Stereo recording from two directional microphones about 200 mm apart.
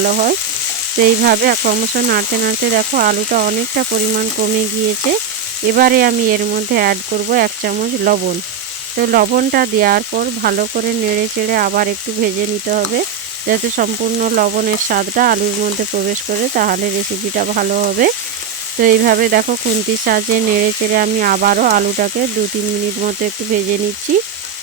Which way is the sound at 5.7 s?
50° right (ahead or behind).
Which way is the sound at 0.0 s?
40° right (ahead or behind).